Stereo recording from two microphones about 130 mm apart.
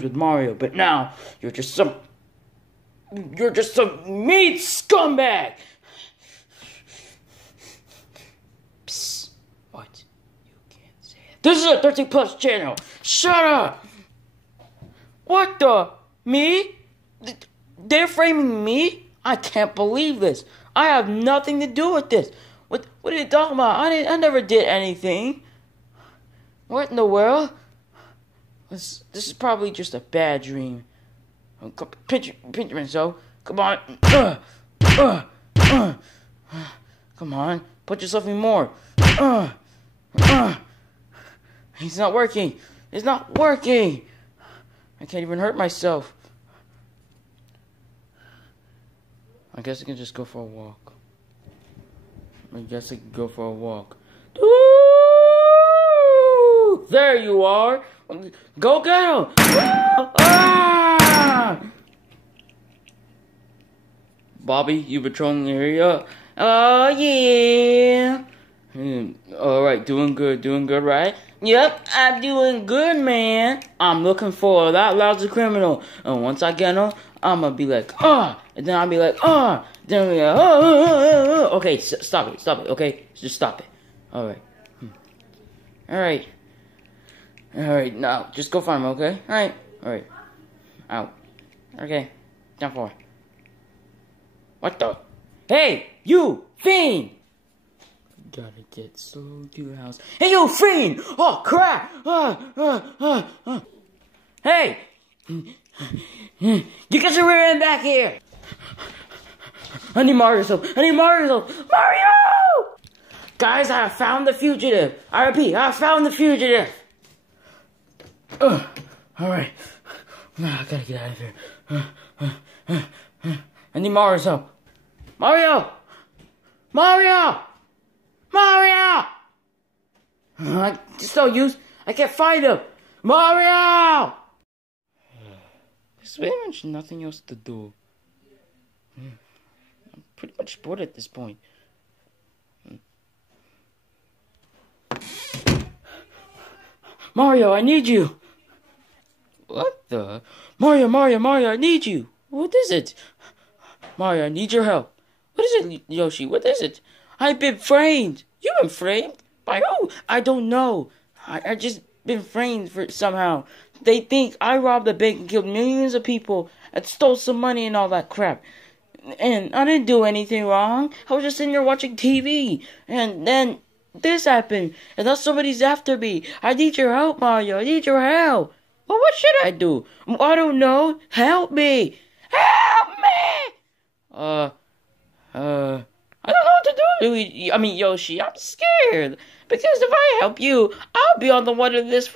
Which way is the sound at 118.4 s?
15° right (ahead or behind).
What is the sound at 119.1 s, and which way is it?
Speech, 15° right (ahead or behind).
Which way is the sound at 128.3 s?
25° right (ahead or behind).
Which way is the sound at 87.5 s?
15° right (ahead or behind).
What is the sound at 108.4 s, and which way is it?
Pant, 10° right (ahead or behind).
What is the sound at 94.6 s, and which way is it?
Speech, 10° right (ahead or behind).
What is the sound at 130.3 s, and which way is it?
Speech, 25° right (ahead or behind).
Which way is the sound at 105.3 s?
15° right (ahead or behind).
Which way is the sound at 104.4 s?
15° right (ahead or behind).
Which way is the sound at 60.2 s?
Centre (ahead or behind).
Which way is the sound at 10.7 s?
Centre (ahead or behind).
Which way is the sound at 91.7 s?
10° right (ahead or behind).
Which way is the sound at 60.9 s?
Centre (ahead or behind).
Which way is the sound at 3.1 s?
5° right (ahead or behind).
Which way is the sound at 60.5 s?
25° right (ahead or behind).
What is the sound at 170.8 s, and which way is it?
Speech, 5° left (ahead or behind).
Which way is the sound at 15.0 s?
10° right (ahead or behind).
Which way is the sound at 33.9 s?
Centre (ahead or behind).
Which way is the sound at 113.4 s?
25° right (ahead or behind).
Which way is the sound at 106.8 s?
15° right (ahead or behind).